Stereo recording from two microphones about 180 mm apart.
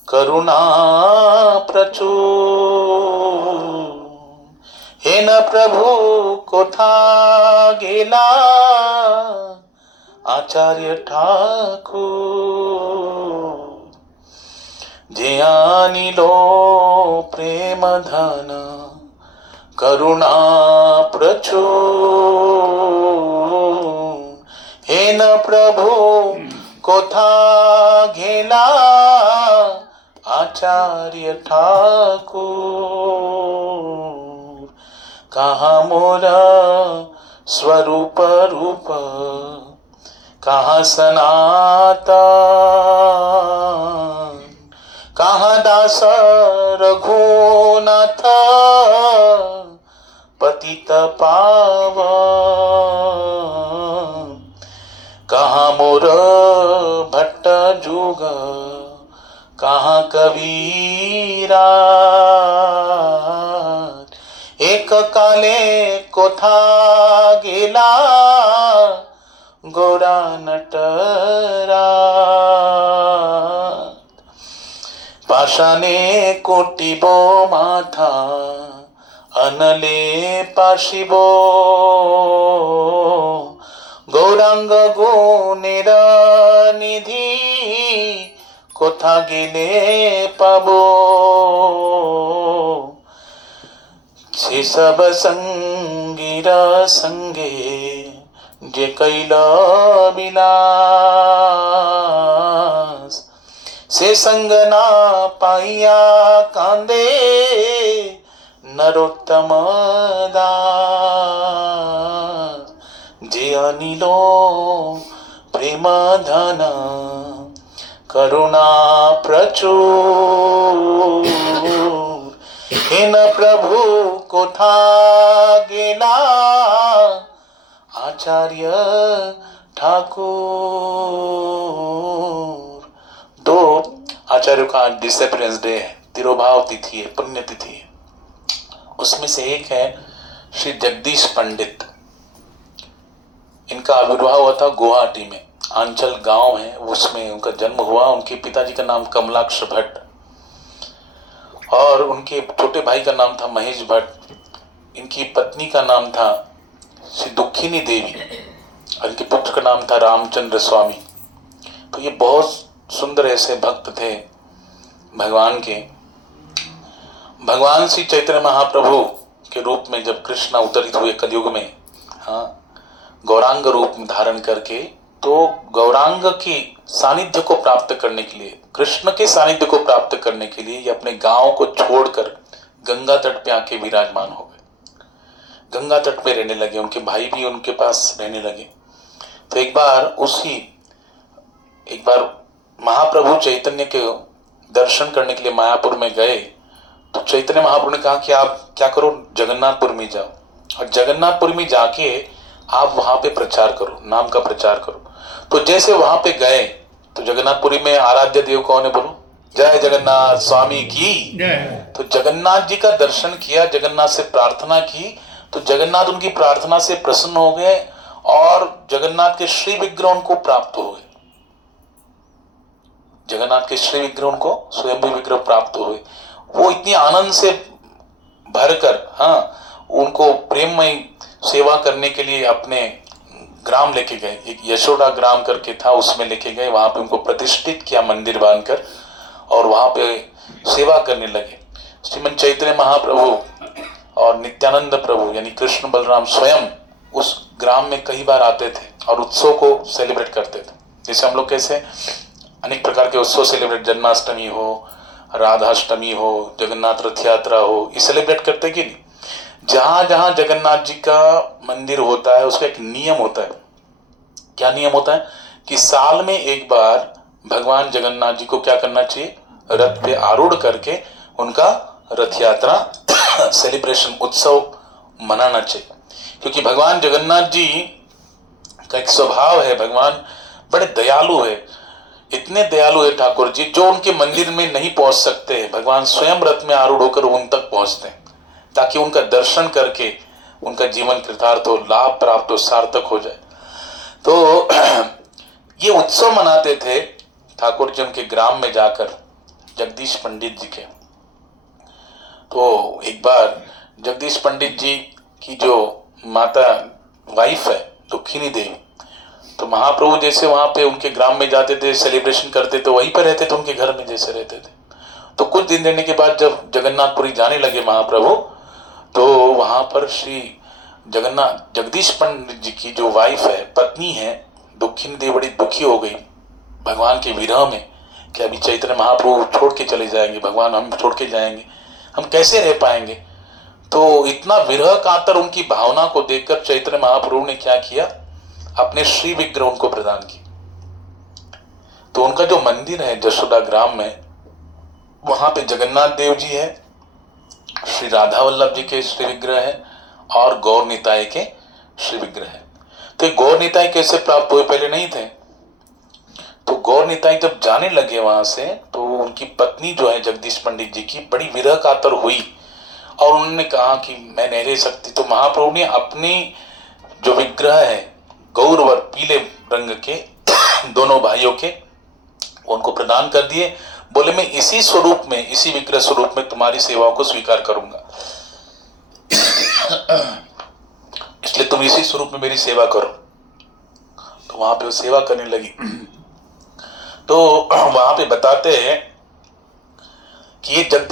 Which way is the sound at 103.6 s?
20° right (ahead or behind).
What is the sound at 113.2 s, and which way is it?
Speech, 20° right (ahead or behind).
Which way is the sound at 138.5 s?
20° right (ahead or behind).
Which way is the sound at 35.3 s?
20° right (ahead or behind).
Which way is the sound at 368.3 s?
20° right (ahead or behind).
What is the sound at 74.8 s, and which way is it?
Mantra, 20° right (ahead or behind).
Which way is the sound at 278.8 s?
20° right (ahead or behind).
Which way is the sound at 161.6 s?
20° right (ahead or behind).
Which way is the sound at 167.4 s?
20° right (ahead or behind).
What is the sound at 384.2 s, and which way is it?
Speech, 20° right (ahead or behind).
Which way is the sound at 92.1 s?
20° right (ahead or behind).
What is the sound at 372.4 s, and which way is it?
Speech, 20° right (ahead or behind).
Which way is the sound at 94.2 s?
20° right (ahead or behind).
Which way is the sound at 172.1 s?
20° right (ahead or behind).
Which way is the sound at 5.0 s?
20° right (ahead or behind).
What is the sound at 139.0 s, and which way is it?
A man's voice, 20° right (ahead or behind).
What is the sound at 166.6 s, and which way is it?
Finger snapping, 20° right (ahead or behind).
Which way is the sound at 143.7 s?
20° right (ahead or behind).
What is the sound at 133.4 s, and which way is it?
Speech, 20° right (ahead or behind).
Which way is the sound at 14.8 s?
20° right (ahead or behind).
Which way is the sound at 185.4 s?
20° right (ahead or behind).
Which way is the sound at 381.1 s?
20° right (ahead or behind).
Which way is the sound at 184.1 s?
20° right (ahead or behind).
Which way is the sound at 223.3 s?
20° right (ahead or behind).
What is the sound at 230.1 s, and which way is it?
Speech, 20° right (ahead or behind).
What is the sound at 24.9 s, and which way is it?
Speech, 20° right (ahead or behind).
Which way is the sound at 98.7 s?
20° right (ahead or behind).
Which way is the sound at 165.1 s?
20° right (ahead or behind).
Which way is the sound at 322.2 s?
20° right (ahead or behind).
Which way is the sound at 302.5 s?
20° right (ahead or behind).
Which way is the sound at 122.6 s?
20° right (ahead or behind).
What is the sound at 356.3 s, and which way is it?
Speech, 20° right (ahead or behind).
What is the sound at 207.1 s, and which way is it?
Speech, 20° right (ahead or behind).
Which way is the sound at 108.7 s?
20° right (ahead or behind).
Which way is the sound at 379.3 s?
20° right (ahead or behind).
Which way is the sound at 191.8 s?
20° right (ahead or behind).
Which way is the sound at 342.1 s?
20° right (ahead or behind).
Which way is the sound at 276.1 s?
20° right (ahead or behind).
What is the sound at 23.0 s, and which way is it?
Mantra, 20° right (ahead or behind).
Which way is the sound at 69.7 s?
20° right (ahead or behind).